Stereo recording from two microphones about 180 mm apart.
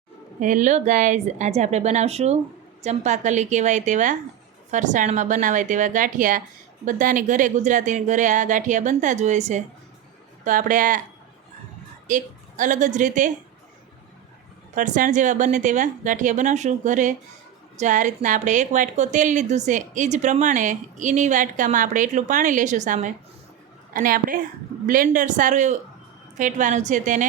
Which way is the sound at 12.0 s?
45° right (ahead or behind).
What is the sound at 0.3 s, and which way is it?
A woman's voice, 45° right (ahead or behind).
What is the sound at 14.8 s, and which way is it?
A woman's voice, 45° right (ahead or behind).